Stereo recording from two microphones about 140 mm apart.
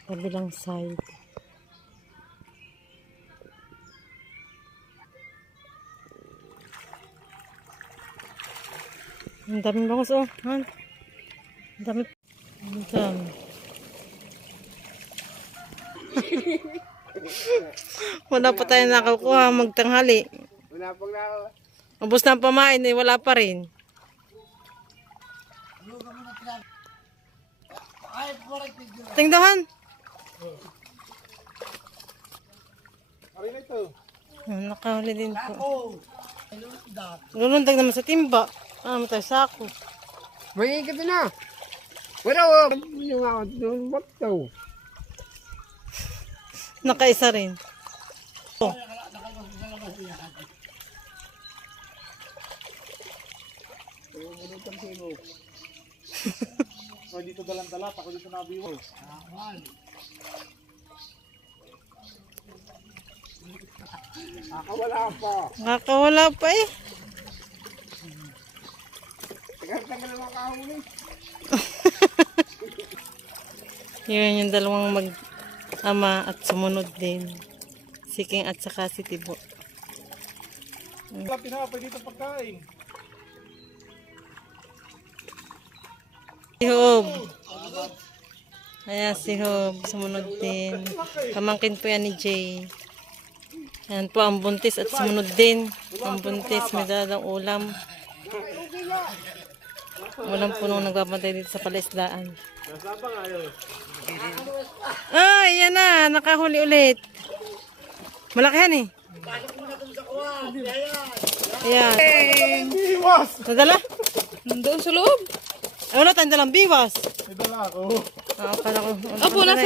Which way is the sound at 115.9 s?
20° right (ahead or behind).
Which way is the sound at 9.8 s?
15° left (ahead or behind).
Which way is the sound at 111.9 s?
20° left (ahead or behind).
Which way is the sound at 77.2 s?
60° left (ahead or behind).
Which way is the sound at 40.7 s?
40° right (ahead or behind).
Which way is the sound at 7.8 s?
90° left.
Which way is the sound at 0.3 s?
10° left (ahead or behind).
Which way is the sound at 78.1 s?
5° right (ahead or behind).